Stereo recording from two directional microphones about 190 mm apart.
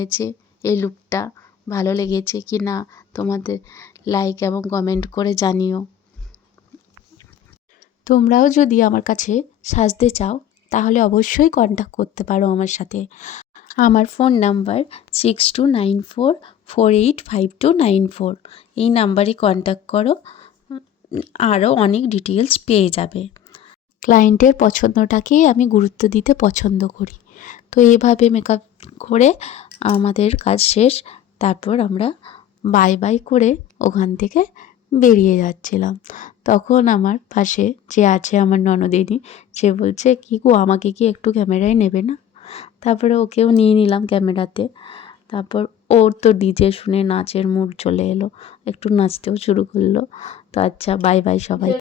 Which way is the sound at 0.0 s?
15° left (ahead or behind).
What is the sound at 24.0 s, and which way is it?
A woman's voice, 45° left (ahead or behind).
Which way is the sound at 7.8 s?
45° left (ahead or behind).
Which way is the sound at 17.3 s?
35° left (ahead or behind).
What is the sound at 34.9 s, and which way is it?
A woman's voice, 45° left (ahead or behind).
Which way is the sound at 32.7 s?
40° left (ahead or behind).